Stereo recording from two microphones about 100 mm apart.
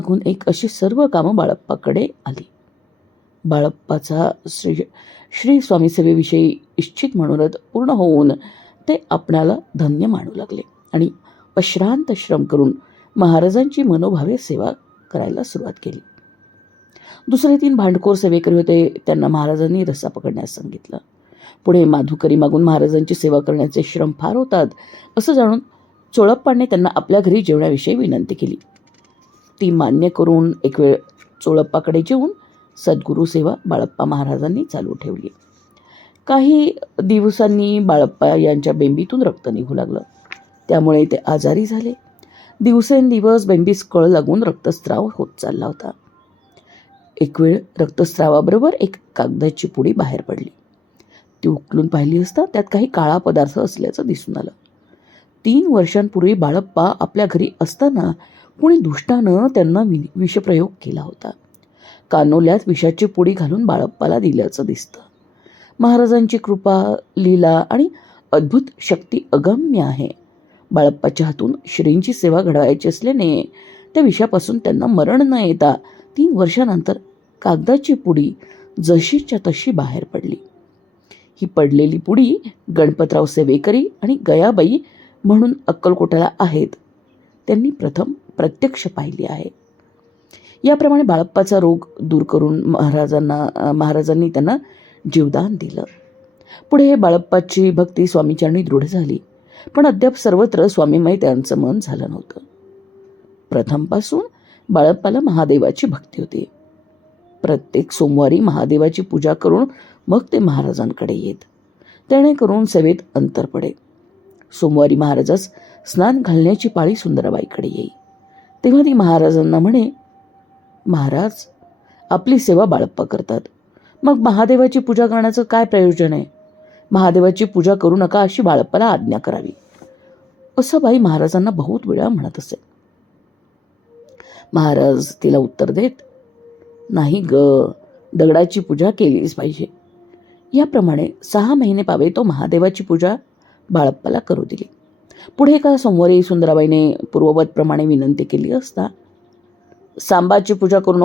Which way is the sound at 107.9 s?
35° left (ahead or behind).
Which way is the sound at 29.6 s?
45° left (ahead or behind).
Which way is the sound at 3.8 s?
45° left (ahead or behind).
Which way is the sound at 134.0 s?
40° left (ahead or behind).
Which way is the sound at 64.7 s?
35° left (ahead or behind).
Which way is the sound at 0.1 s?
40° left (ahead or behind).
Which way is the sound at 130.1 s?
35° left (ahead or behind).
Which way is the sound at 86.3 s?
40° left (ahead or behind).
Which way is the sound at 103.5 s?
45° left (ahead or behind).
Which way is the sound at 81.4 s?
40° left (ahead or behind).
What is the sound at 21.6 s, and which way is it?
A woman's voice, 50° left (ahead or behind).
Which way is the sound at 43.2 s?
35° left (ahead or behind).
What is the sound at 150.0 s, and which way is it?
Speech, 35° left (ahead or behind).